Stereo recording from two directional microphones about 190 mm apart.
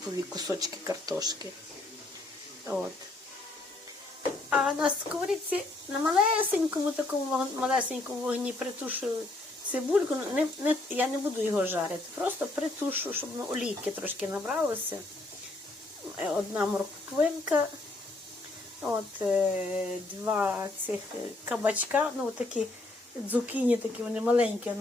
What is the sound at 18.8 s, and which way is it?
Speech, 5° right (ahead or behind).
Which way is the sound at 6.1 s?
5° right (ahead or behind).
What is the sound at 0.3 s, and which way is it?
Speech, 20° right (ahead or behind).